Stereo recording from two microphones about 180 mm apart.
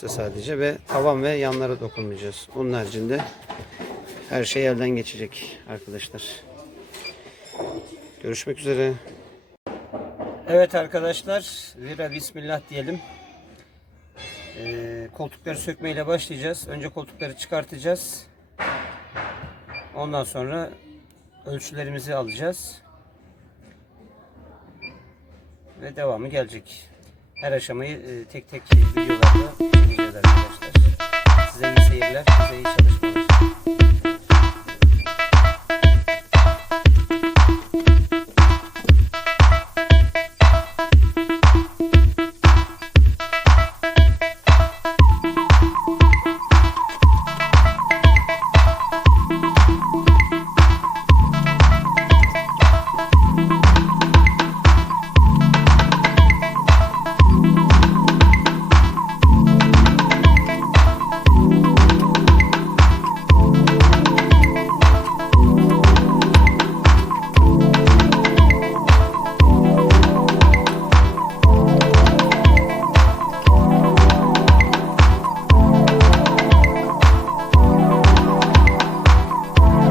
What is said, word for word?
sadece ve tavan ve yanlara dokunmayacağız. Onun haricinde her şey elden geçecek arkadaşlar. Görüşmek üzere. Evet arkadaşlar, vira bismillah diyelim. Ee, koltukları sökmeyle başlayacağız. Önce koltukları çıkartacağız. Ondan sonra ölçülerimizi alacağız. Ve devamı gelecek. Her aşamayı e, tek tek videolarda çekeceğiz arkadaşlar. Size iyi seyirler, size iyi çalışmalar.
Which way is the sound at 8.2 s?
Centre (ahead or behind).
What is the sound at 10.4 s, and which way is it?
Speech, centre (ahead or behind).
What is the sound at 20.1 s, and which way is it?
Speech, 10° right (ahead or behind).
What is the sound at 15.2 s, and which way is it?
Speech, centre (ahead or behind).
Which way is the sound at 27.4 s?
10° right (ahead or behind).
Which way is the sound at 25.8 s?
10° right (ahead or behind).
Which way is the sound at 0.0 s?
Centre (ahead or behind).